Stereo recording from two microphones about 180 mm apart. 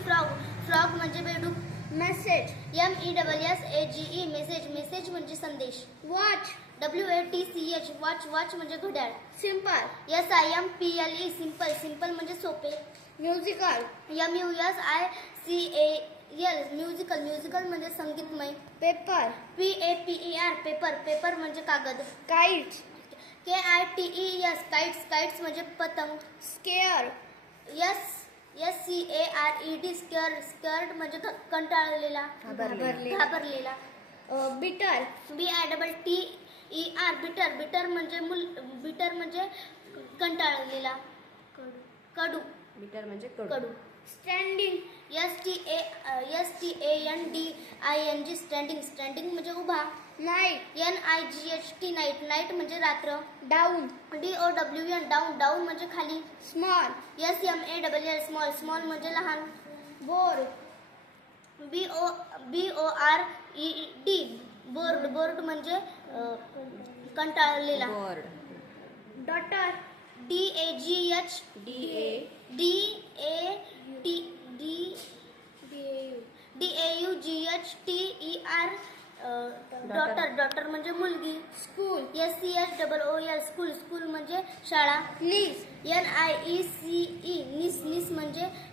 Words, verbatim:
Frog frog म्हणजे बेडूक. Message M E double S A G E message message म्हणजे संदेश. Watch W A T C H watch watch म्हणजे घड्याळ. Simple S I am P L E simple simple म्हणजे सोपे. Musical M U S I C A L musical musical म्हणजे संगीतमय. Paper P A P E R paper paper म्हणजे कागद. Kite K I T E S kites kites म्हणजे पतंग. Square S S C A R E D square scared म्हणजे कंटाळलेला घाबरलेला. बिटर B I double T E R बिटर बिटर म्हणजे मुल बिटर म्हणजे कंटाळलेला. कडू बिटर म्हणजे कडू. Standing S T A S T A N D I N G standing standing म्हणजे उभा. Night N I G H T night night म्हणजे रात्र. Down D O W N down down म्हणजे खाली. Small S M A double L small small म्हणजे लहान. Bore B O B O R E D board board म्हणजे कंटाळलेला. Daughter D A G H D A D A T D D A you G H T E R daughter daughter म्हणजे मुलगी. School S C H double O L school school म्हणजे शाळा. नीस N I E C E नीस नीस म्हणजे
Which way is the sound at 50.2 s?
55° left (ahead or behind).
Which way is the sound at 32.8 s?
55° left (ahead or behind).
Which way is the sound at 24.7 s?
25° left (ahead or behind).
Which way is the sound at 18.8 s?
50° left (ahead or behind).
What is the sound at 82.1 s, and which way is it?
A woman's voice, 5° left (ahead or behind).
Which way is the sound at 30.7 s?
5° left (ahead or behind).